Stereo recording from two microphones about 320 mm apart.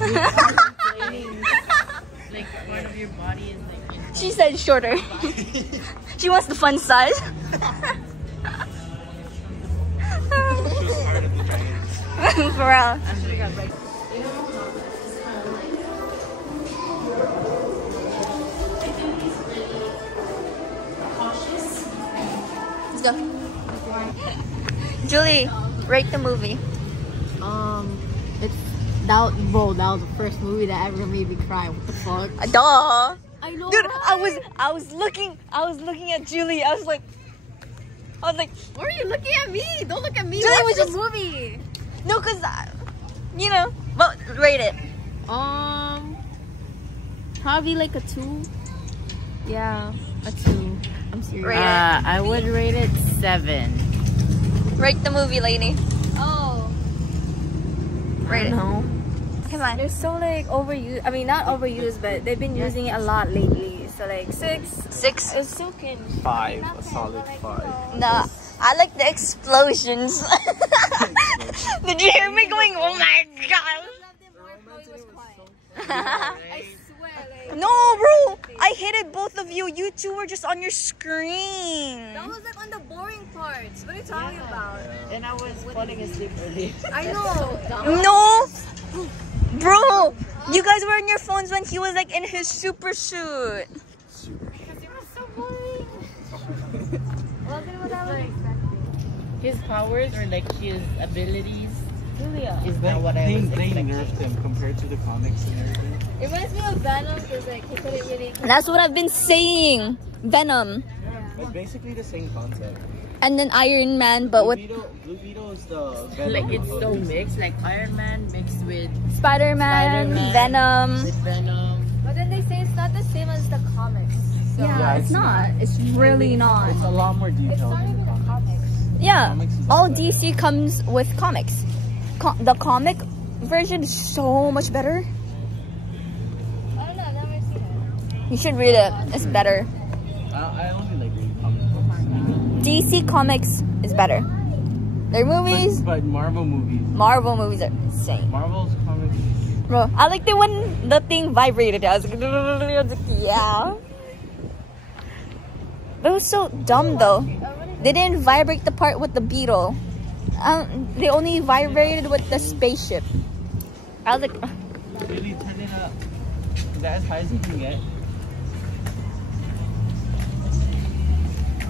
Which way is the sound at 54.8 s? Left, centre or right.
Centre.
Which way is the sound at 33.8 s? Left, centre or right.
Centre.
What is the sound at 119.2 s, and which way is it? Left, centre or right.
Music, centre.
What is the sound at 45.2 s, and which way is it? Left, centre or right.
Speech, centre.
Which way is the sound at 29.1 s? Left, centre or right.
Centre.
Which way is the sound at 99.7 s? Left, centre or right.
Left.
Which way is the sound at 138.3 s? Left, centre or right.
Centre.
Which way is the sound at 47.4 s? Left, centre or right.
Centre.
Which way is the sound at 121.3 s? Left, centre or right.
Centre.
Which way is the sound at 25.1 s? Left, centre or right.
Centre.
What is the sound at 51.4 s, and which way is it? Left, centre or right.
Speech, centre.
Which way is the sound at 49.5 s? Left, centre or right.
Centre.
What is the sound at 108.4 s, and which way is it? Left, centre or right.
A woman's voice, centre.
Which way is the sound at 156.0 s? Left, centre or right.
Centre.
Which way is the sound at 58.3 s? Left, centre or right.
Centre.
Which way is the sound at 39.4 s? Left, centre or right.
Centre.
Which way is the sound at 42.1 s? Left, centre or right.
Centre.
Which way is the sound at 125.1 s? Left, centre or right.
Right.